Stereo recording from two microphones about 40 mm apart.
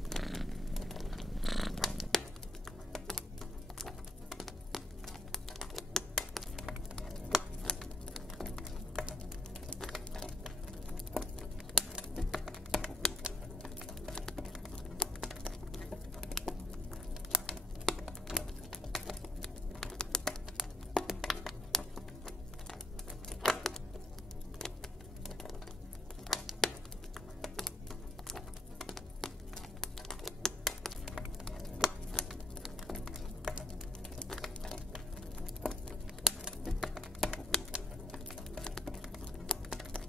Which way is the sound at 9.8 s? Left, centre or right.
Centre.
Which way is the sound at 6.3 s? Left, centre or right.
Centre.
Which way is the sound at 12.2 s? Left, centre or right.
Centre.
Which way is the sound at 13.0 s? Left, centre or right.
Centre.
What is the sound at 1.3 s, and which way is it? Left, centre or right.
Purr, centre.